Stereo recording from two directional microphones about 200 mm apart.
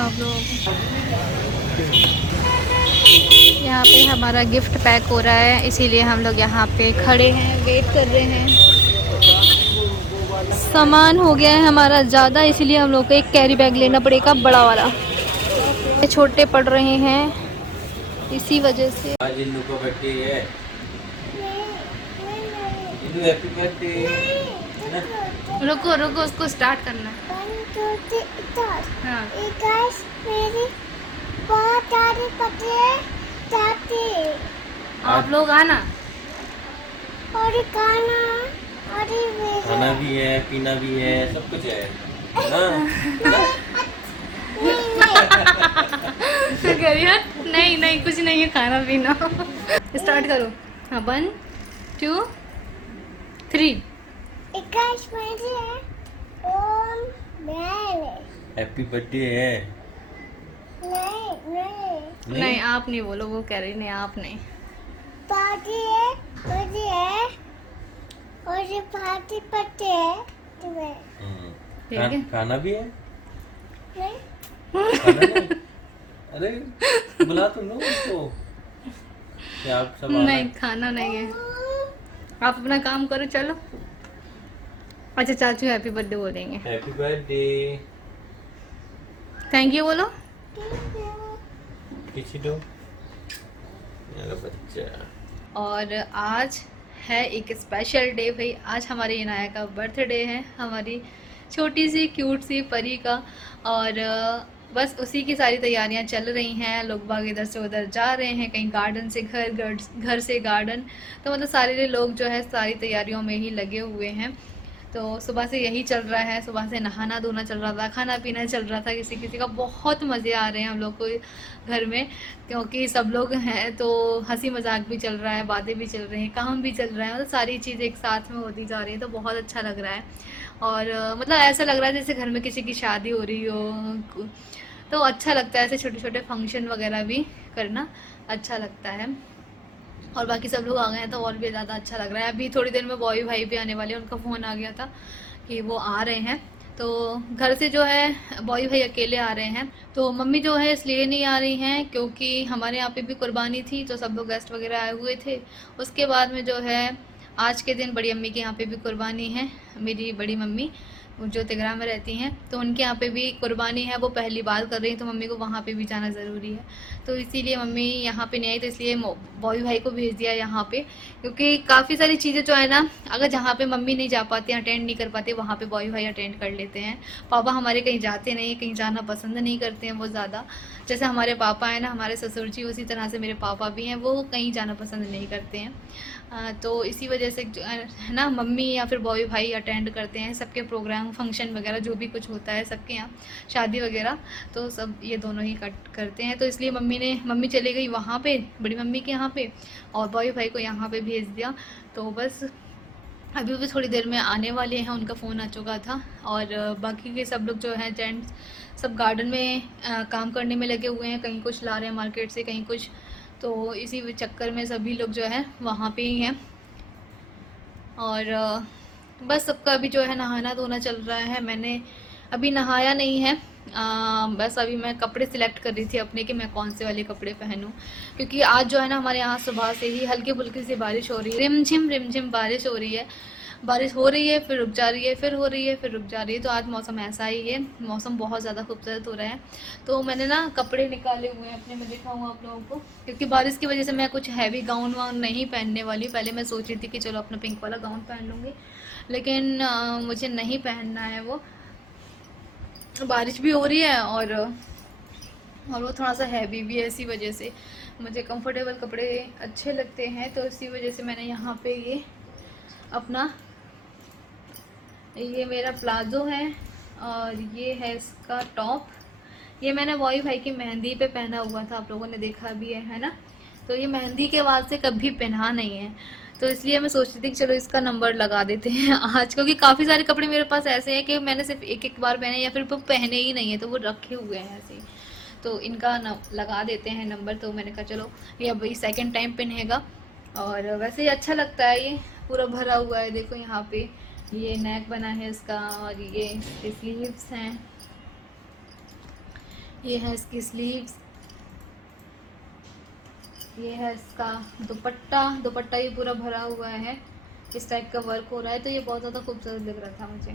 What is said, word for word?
आप लोगों को यहाँ पे हमारा गिफ्ट पैक हो रहा है, इसीलिए हम लोग यहाँ पे खड़े हैं, वेट कर रहे हैं। सामान हो गया है हमारा ज़्यादा, इसीलिए हम लोग को एक कैरी बैग लेना पड़ेगा बड़ा वाला। छोटे पड़ रहे हैं इसी वजह से। आज इन्नू को बर्थडे है, इन्नू हैप्पी बर्थडे। रुको रुको उसको स्टार्ट करना है। हाँ। मेरी बहुत सारी पत्ते आप लोग आना और खाना और खाना भी है, पीना भी है, सब कुछ है ना? नहीं नहीं कुछ नहीं है, खाना पीना। स्टार्ट करो। हाँ, one two three. Happy birthday है। नहीं नहीं नहीं आप नहीं बोलो, वो कह रही नहीं, आप नहीं। पार्टी है, पार्टी है और ये पार्टी पत्ते है। ठीक है, खाना भी है। नहीं खाना नहीं। अरे बुला तो लो उसको। क्या आप सब नहीं, खाना नहीं है। आप अपना काम करो, चलो। अच्छा चाचू हैप्पी बर्थडे बोलेंगे। Happy birthday. थैंक यू बोलो। किसी दो मेरा बच्चा। और आज है एक स्पेशल डे भाई, आज हमारी इनाया का बर्थडे है, हमारी छोटी सी क्यूट सी परी का। और बस उसी की सारी तैयारियां चल रही हैं। लोग बाग इधर से उधर जा रहे हैं, कहीं गार्डन से घर, घर से गार्डन। तो मतलब सारे लोग जो है सारी तैयारियों में ही लगे हुए हैं। तो सुबह से यही चल रहा है, सुबह से नहाना धोना चल रहा था, खाना पीना चल रहा था। किसी किसी का बहुत मज़े आ रहे हैं हम लोग को घर में, क्योंकि सब लोग हैं तो हंसी मजाक भी चल रहा है, बातें भी चल रही हैं, काम भी चल रहा है, मतलब सारी चीज़ एक साथ में होती जा रही है। तो बहुत अच्छा लग रहा है और मतलब ऐसा लग रहा है जैसे घर में किसी की शादी हो रही हो। तो अच्छा लगता है ऐसे छोटे छोटे फंक्शन वगैरह भी करना, अच्छा लगता है। और बाकी सब लोग आ गए हैं तो और भी ज़्यादा अच्छा लग रहा है। अभी थोड़ी देर में बॉय भाई भी आने वाले हैं, उनका फ़ोन आ गया था कि वो आ रहे हैं। तो घर से जो है बॉय भाई अकेले आ रहे हैं। तो मम्मी जो है इसलिए नहीं आ रही हैं क्योंकि हमारे यहाँ पे भी कुर्बानी थी, तो सब लोग गेस्ट वगैरह आए हुए थे। उसके बाद में जो है आज के दिन बड़ी अम्मी के यहाँ पे भी कुर्बानी है, मेरी बड़ी मम्मी। जो तिगरा में रहती हैं, तो उनके यहाँ पे भी कुर्बानी है, वो पहली बार कर रही हैं, तो मम्मी को वहाँ पे भी जाना ज़रूरी है। तो इसीलिए मम्मी यहाँ पे नहीं आई, तो इसलिए बॉबी भाई को भेज दिया यहाँ पे, क्योंकि काफ़ी सारी चीज़ें जो है ना, अगर जहाँ पे मम्मी नहीं जा पाती, अटेंड नहीं कर पाते, वहाँ पे बॉबी भाई अटेंड कर लेते हैं। पापा हमारे कहीं जाते नहीं, कहीं जाना पसंद नहीं करते हैं वो ज़्यादा। जैसे हमारे पापा हैं ना, हमारे ससुर जी, उसी तरह से मेरे पापा भी हैं, वो कहीं जाना पसंद नहीं करते हैं। आ, तो इसी वजह से है ना, मम्मी या फिर बॉबी भाई अटेंड करते हैं सबके प्रोग्राम, फंक्शन वगैरह जो भी कुछ होता है सबके यहाँ, शादी वगैरह, तो सब ये दोनों ही कट करते हैं। तो इसलिए मम्मी ने मम्मी चली गई वहाँ पे, बड़ी मम्मी के यहाँ पे, और बॉबी भाई को यहाँ पे भेज दिया। तो बस अभी भी थोड़ी देर में आने वाले हैं, उनका फ़ोन आ चुका था। और बाकी के सब लोग जो हैं जेंट्स, सब गार्डन में आ, काम करने में लगे हुए हैं, कहीं कुछ ला रहे हैं मार्केट से, कहीं कुछ, तो इसी चक्कर में सभी लोग जो है वहाँ पे ही हैं। और बस सबका अभी जो है नहाना धोना चल रहा है। मैंने अभी नहाया नहीं है, आ, बस अभी मैं कपड़े सिलेक्ट कर रही थी अपने कि मैं कौन से वाले कपड़े पहनूं, क्योंकि आज जो है ना हमारे यहाँ सुबह से ही हल्की फुल्की सी बारिश हो रही है, रिमझिम रिमझिम बारिश हो रही है। बारिश हो रही है, फिर रुक जा रही है, फिर हो रही है, फिर रुक जा रही है। तो आज मौसम ऐसा ही है, मौसम बहुत ज़्यादा खूबसूरत हो रहा है। तो मैंने ना कपड़े निकाले हुए हैं अपने, मैं दिखाऊँ आप लोगों को, क्योंकि बारिश की वजह से मैं कुछ हैवी गाउन वाउन नहीं पहनने वाली। पहले मैं सोच रही थी कि चलो अपना पिंक वाला गाउन पहन लूँगी, लेकिन आ, मुझे नहीं पहनना है वो, बारिश भी हो रही है और और वो थोड़ा सा हैवी भी है। इसी वजह से मुझे कंफर्टेबल कपड़े अच्छे लगते हैं, तो इसी वजह से मैंने यहाँ पे ये अपना, ये मेरा प्लाजो है और ये है इसका टॉप। ये मैंने बॉबी भाई की मेहंदी पे पहना हुआ था, आप लोगों ने देखा भी है है ना। तो ये मेहंदी के बाद से कभी पहना नहीं है, तो इसलिए मैं सोच रही थी कि चलो इसका नंबर लगा देते हैं आज, क्योंकि काफ़ी सारे कपड़े मेरे पास ऐसे हैं कि मैंने सिर्फ एक एक बार पहने या फिर वो पहने ही नहीं है, तो वो रखे हुए हैं ऐसे ही। तो इनका न, लगा देते हैं नंबर। तो मैंने कहा चलो ये अब सेकेंड टाइम पहनेगा, और वैसे ही अच्छा लगता है। ये पूरा भरा हुआ है, देखो यहाँ पे ये नेक बना है इसका, और ये इसके स्लीव्स हैं, ये है इसकी स्लीव्स, ये है इसका दुपट्टा। दुपट्टा ये पूरा भरा हुआ है, इस टाइप का वर्क हो रहा है, तो ये बहुत ज़्यादा खूबसूरत लग रहा था मुझे।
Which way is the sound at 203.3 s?
5° left (ahead or behind).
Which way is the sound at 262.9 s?
10° right (ahead or behind).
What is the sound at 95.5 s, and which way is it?
A woman's voice, 5° left (ahead or behind).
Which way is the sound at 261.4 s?
15° right (ahead or behind).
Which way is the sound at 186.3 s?
5° left (ahead or behind).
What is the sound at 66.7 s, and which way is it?
A woman's voice, 5° left (ahead or behind).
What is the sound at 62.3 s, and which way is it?
A woman's voice, 5° right (ahead or behind).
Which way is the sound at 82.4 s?
10° left (ahead or behind).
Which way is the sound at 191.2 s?
5° left (ahead or behind).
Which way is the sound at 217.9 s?
Centre (ahead or behind).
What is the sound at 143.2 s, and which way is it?
A woman's voice, 5° left (ahead or behind).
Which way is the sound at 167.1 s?
5° left (ahead or behind).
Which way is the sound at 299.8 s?
15° right (ahead or behind).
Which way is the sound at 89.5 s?
Centre (ahead or behind).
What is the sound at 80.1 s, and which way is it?
A woman's voice, centre (ahead or behind).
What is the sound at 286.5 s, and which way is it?
A woman's voice, centre (ahead or behind).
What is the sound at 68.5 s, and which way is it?
A woman's voice, centre (ahead or behind).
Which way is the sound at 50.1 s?
10° right (ahead or behind).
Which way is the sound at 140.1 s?
5° left (ahead or behind).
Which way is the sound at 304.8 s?
15° right (ahead or behind).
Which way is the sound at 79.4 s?
Centre (ahead or behind).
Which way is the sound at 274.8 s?
5° left (ahead or behind).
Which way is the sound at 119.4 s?
5° left (ahead or behind).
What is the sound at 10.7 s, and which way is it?
Speech, 5° left (ahead or behind).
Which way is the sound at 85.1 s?
10° left (ahead or behind).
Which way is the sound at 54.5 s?
5° left (ahead or behind).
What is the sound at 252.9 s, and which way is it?
A woman's voice, 5° left (ahead or behind).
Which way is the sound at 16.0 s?
10° left (ahead or behind).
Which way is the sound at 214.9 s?
Centre (ahead or behind).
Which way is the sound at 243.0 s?
5° left (ahead or behind).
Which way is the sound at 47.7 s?
Centre (ahead or behind).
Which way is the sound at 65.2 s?
10° left (ahead or behind).